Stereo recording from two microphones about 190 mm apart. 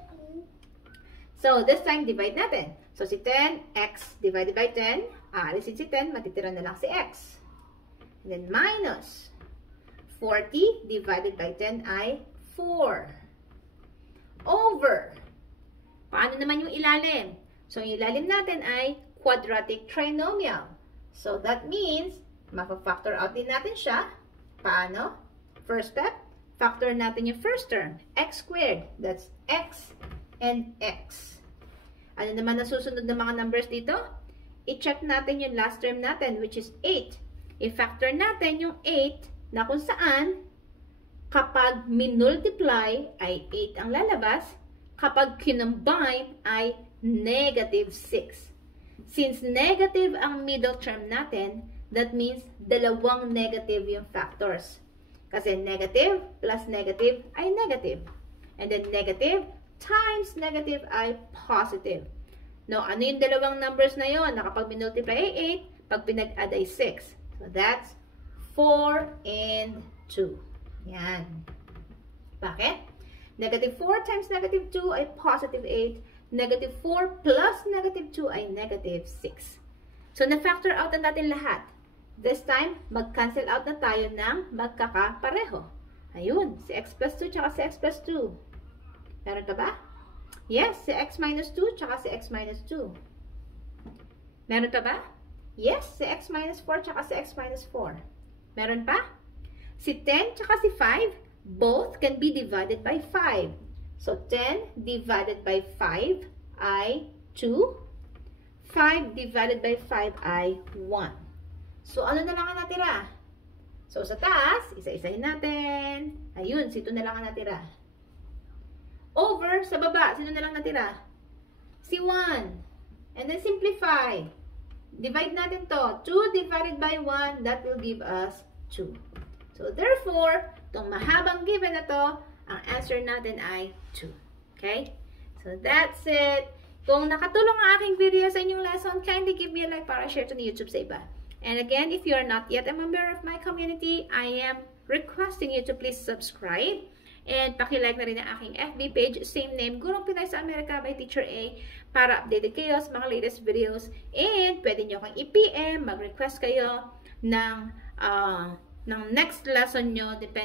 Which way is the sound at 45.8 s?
55° right (ahead or behind).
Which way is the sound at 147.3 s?
65° right (ahead or behind).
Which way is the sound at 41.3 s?
50° right (ahead or behind).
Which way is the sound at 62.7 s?
50° right (ahead or behind).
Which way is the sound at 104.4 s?
45° right (ahead or behind).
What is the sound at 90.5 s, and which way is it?
A woman's voice, 55° right (ahead or behind).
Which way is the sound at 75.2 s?
50° right (ahead or behind).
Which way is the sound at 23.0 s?
15° right (ahead or behind).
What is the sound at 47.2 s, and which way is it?
A woman's voice, 50° right (ahead or behind).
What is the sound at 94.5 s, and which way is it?
A woman's voice, 55° right (ahead or behind).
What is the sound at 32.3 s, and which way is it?
A woman's voice, 50° right (ahead or behind).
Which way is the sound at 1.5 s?
55° right (ahead or behind).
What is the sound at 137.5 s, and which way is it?
A woman's voice, 65° right (ahead or behind).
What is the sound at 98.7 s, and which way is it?
A woman's voice, 60° right (ahead or behind).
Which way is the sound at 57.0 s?
55° right (ahead or behind).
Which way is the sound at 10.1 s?
50° right (ahead or behind).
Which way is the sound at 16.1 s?
60° right (ahead or behind).